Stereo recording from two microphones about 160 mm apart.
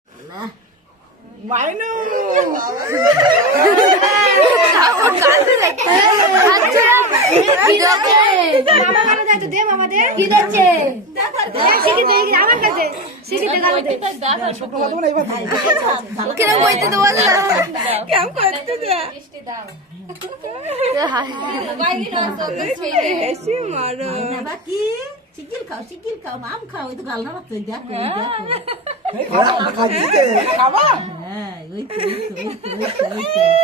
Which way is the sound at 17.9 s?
35° right (ahead or behind).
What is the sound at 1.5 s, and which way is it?
A woman's voice, 50° right (ahead or behind).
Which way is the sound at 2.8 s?
20° right (ahead or behind).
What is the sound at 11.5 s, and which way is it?
Speech, 70° right (ahead or behind).